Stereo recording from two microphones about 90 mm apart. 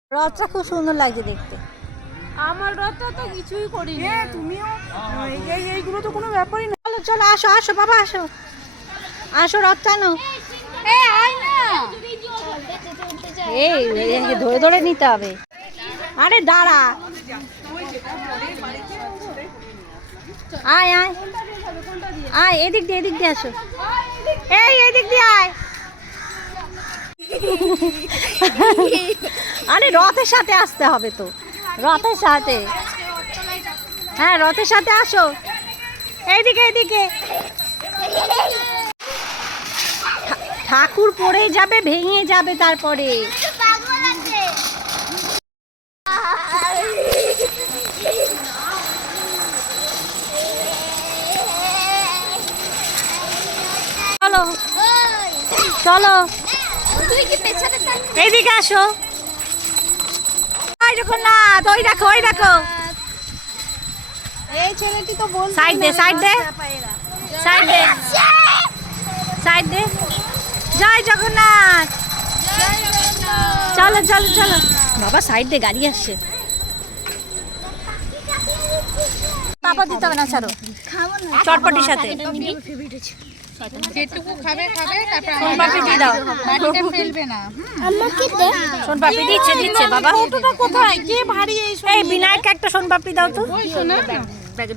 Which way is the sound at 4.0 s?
25° right (ahead or behind).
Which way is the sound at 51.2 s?
35° right (ahead or behind).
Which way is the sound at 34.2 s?
25° left (ahead or behind).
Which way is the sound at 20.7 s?
20° left (ahead or behind).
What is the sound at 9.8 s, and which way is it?
Speech, 65° left (ahead or behind).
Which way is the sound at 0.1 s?
45° left (ahead or behind).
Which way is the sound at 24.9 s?
40° left (ahead or behind).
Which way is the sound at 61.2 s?
5° left (ahead or behind).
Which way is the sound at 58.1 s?
Centre (ahead or behind).